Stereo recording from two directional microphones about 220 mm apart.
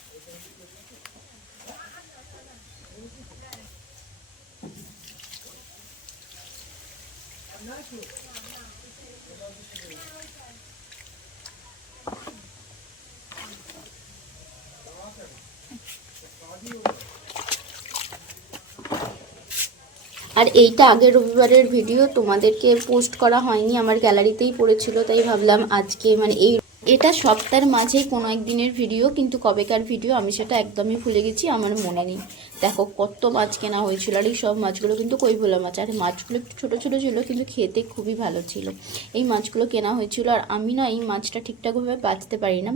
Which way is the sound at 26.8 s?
30° right (ahead or behind).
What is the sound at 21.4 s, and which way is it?
A woman's voice, 15° right (ahead or behind).